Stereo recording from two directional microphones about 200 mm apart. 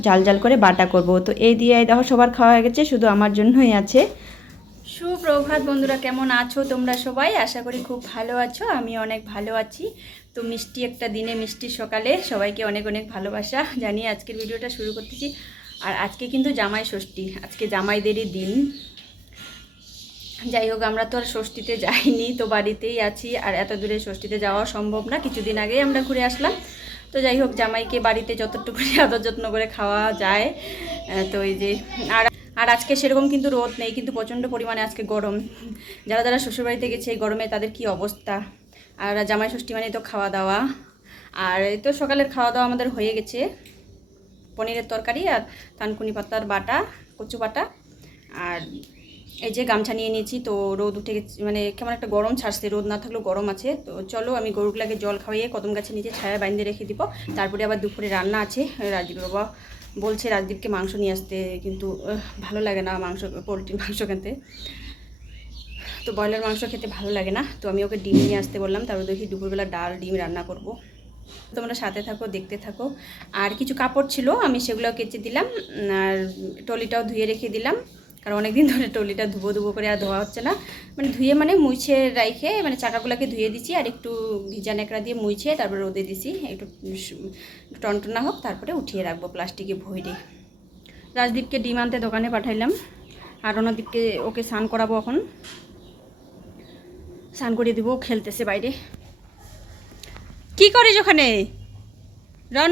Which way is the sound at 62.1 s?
5° left (ahead or behind).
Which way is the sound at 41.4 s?
Centre (ahead or behind).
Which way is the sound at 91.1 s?
5° left (ahead or behind).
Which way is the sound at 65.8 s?
Centre (ahead or behind).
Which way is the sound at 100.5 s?
Centre (ahead or behind).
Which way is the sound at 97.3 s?
5° left (ahead or behind).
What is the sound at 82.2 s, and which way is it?
A woman's voice, centre (ahead or behind).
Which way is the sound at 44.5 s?
Centre (ahead or behind).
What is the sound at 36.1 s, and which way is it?
A woman's voice, centre (ahead or behind).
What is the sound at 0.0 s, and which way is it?
A woman's voice, 10° left (ahead or behind).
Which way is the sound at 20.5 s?
5° left (ahead or behind).